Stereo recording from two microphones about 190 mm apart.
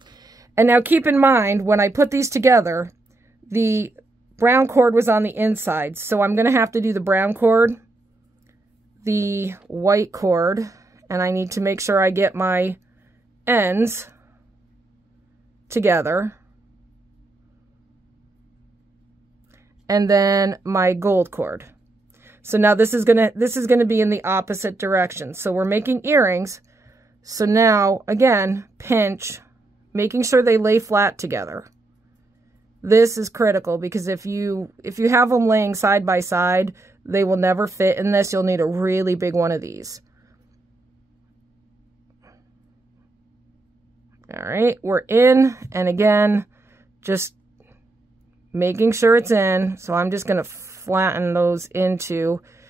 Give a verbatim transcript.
And now keep in mind, when I put these together, the brown cord was on the inside. So I'm going to have to do the brown cord, the white cord, and I need to make sure I get my ends together. And then my gold cord. So now this is gonna this is gonna be in the opposite direction. So we're making earrings. So now again, pinch, making sure they lay flat together. This is critical because if you if you have them laying side by side, they will never fit in this. You'll need a really big one of these. All right, we're in, and again, just making sure it's in. So I'm just going to flatten those into,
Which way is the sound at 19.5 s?
20° right (ahead or behind).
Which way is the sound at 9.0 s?
15° right (ahead or behind).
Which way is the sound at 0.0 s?
20° right (ahead or behind).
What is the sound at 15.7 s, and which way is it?
Speech, 15° right (ahead or behind).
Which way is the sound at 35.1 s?
15° right (ahead or behind).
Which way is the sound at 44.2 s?
15° right (ahead or behind).